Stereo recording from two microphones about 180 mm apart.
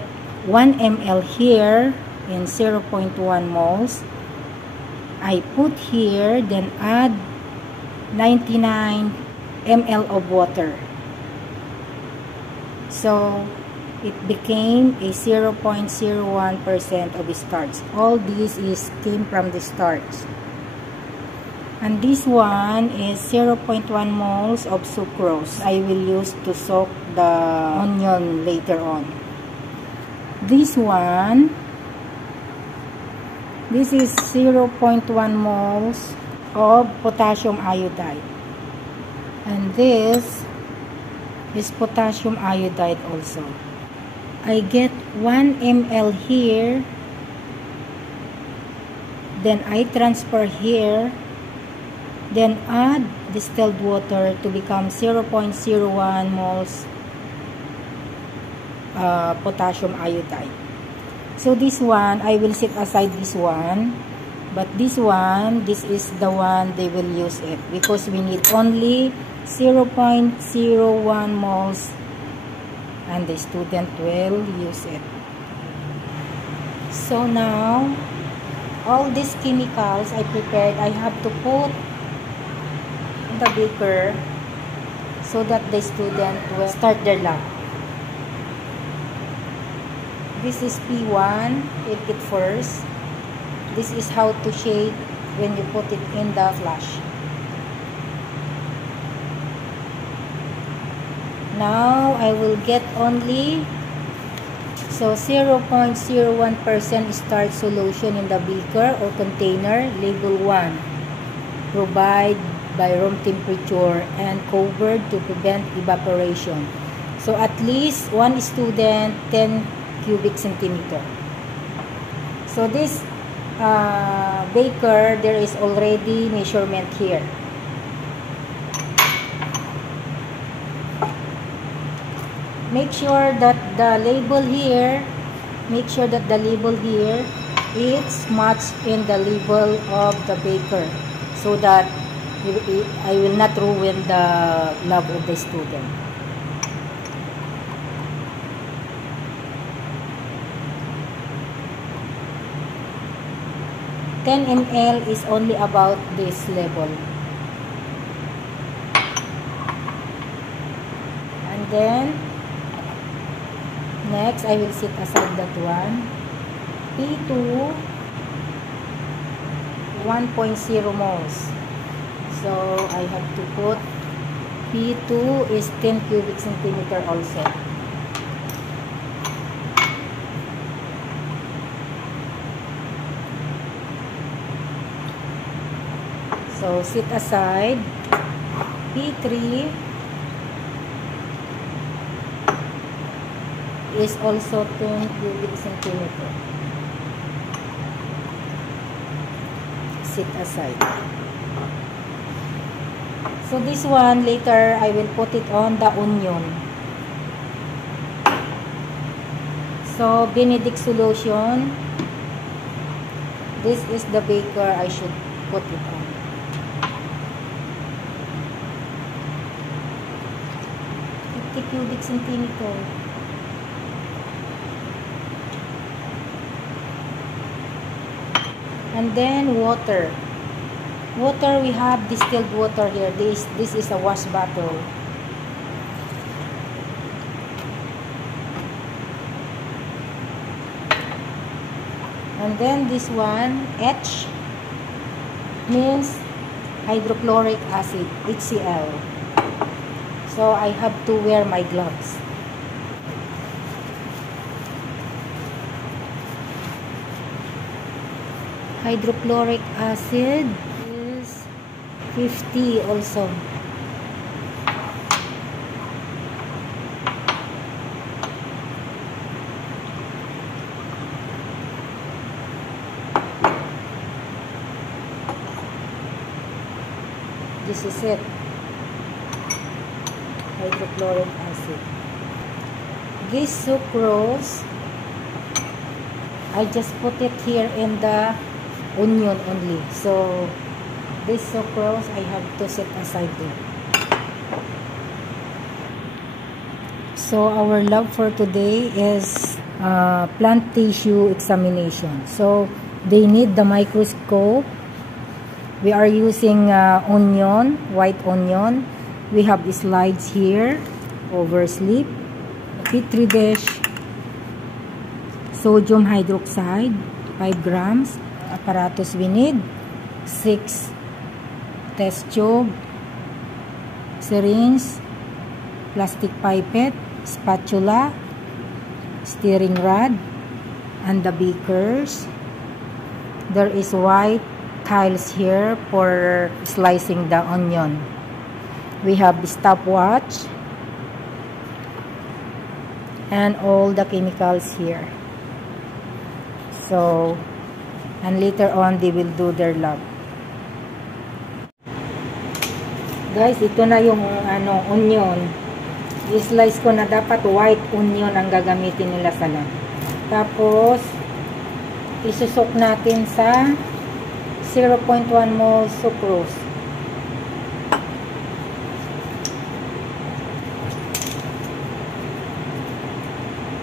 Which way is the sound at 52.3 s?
5° right (ahead or behind).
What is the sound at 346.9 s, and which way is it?
Speech, 10° right (ahead or behind).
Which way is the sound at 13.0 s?
10° right (ahead or behind).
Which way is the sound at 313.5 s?
15° right (ahead or behind).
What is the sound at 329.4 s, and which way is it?
Speech, 5° right (ahead or behind).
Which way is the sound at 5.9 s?
5° right (ahead or behind).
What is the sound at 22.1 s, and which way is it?
Speech, 10° right (ahead or behind).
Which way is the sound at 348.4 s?
Centre (ahead or behind).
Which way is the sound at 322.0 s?
Centre (ahead or behind).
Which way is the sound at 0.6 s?
5° right (ahead or behind).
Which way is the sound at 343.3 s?
Centre (ahead or behind).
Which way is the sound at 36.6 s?
5° right (ahead or behind).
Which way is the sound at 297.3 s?
20° right (ahead or behind).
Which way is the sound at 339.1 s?
Centre (ahead or behind).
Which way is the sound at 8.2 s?
5° right (ahead or behind).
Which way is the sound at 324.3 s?
Centre (ahead or behind).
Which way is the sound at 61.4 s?
10° right (ahead or behind).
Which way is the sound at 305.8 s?
5° right (ahead or behind).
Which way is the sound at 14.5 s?
10° right (ahead or behind).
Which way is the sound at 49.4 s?
5° right (ahead or behind).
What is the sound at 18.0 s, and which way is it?
Speech, 15° right (ahead or behind).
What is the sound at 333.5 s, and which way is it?
Speech, centre (ahead or behind).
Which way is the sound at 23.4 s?
10° right (ahead or behind).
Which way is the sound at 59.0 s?
5° right (ahead or behind).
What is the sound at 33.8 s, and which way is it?
A woman's voice, 10° right (ahead or behind).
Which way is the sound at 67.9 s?
10° right (ahead or behind).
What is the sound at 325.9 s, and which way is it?
A woman's voice, centre (ahead or behind).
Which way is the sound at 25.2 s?
10° right (ahead or behind).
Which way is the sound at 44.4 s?
10° right (ahead or behind).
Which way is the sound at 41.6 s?
5° right (ahead or behind).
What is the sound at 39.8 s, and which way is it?
Speech, 20° right (ahead or behind).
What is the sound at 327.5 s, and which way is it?
Speech, 5° right (ahead or behind).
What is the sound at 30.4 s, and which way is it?
A woman's voice, 15° right (ahead or behind).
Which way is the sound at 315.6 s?
10° left (ahead or behind).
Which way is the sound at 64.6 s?
10° right (ahead or behind).